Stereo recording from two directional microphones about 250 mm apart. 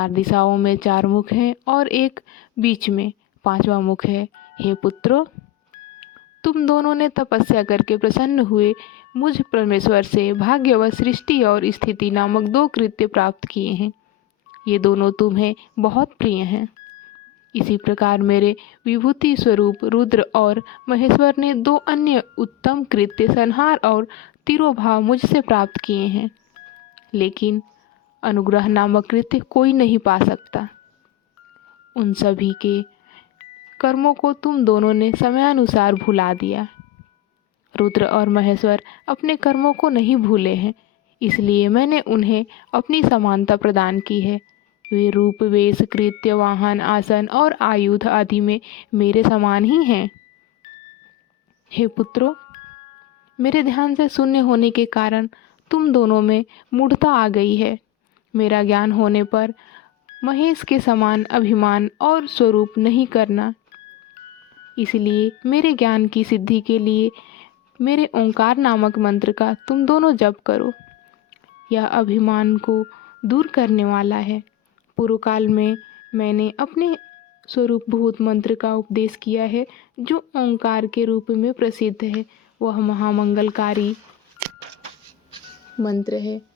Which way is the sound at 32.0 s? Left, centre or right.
Left.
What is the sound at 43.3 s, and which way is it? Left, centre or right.
Speech, left.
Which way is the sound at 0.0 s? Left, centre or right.
Left.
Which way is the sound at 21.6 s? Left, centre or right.
Left.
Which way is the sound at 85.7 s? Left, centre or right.
Centre.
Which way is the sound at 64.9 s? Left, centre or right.
Left.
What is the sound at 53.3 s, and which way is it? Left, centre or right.
Speech, left.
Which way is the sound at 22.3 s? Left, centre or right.
Left.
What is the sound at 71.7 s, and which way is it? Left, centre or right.
A woman's voice, left.